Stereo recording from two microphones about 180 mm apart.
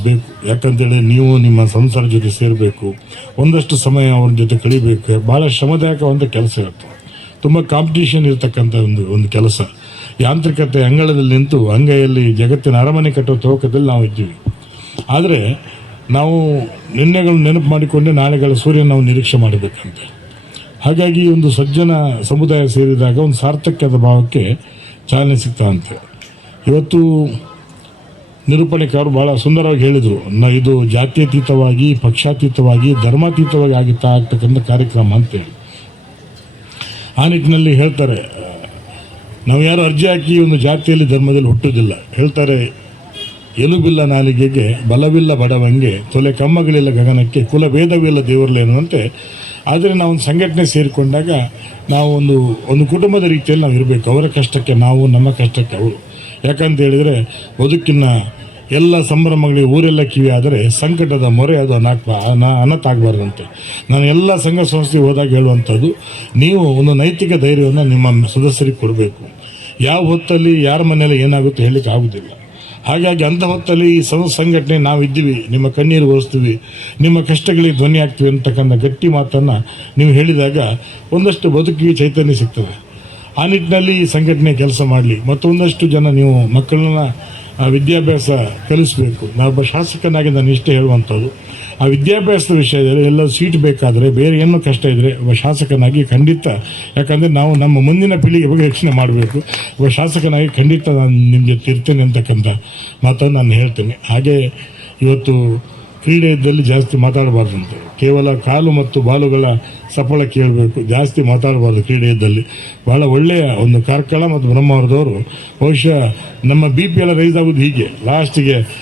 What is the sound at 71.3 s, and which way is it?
A man's voice, 40° right (ahead or behind).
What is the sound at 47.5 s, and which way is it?
A man's voice, 40° right (ahead or behind).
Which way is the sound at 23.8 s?
35° right (ahead or behind).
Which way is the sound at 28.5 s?
35° right (ahead or behind).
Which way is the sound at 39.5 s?
40° right (ahead or behind).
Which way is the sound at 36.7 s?
40° right (ahead or behind).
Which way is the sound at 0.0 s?
35° right (ahead or behind).